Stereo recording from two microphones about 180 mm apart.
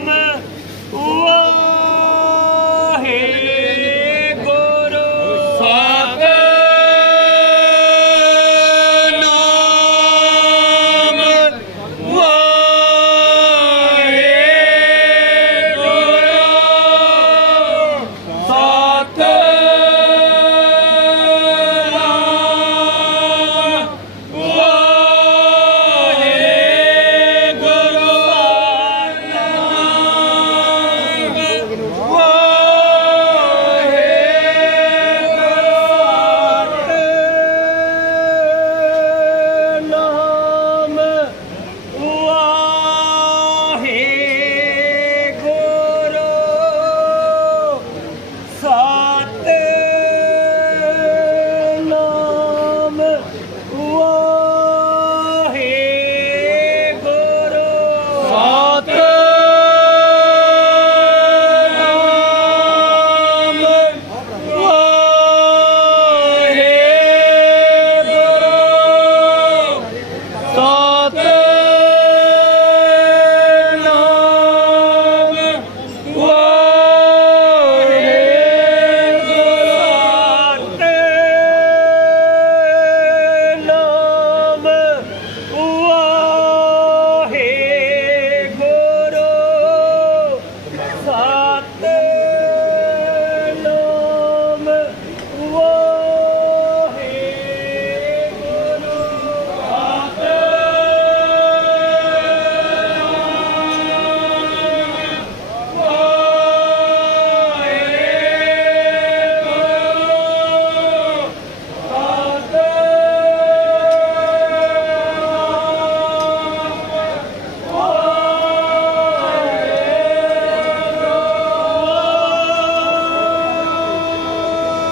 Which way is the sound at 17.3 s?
75° right (ahead or behind).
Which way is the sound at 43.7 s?
45° right (ahead or behind).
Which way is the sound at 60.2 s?
65° right (ahead or behind).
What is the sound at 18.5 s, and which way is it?
Choir, 60° right (ahead or behind).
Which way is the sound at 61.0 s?
65° right (ahead or behind).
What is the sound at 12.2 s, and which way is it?
Music, 90° right.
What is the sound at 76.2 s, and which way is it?
Male singing, 75° right (ahead or behind).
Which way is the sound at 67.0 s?
45° right (ahead or behind).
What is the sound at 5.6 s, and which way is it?
Singing, 70° right (ahead or behind).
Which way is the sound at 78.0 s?
65° right (ahead or behind).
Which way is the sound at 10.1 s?
45° right (ahead or behind).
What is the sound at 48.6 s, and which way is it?
Music, 45° right (ahead or behind).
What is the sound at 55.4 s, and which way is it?
Music, 50° right (ahead or behind).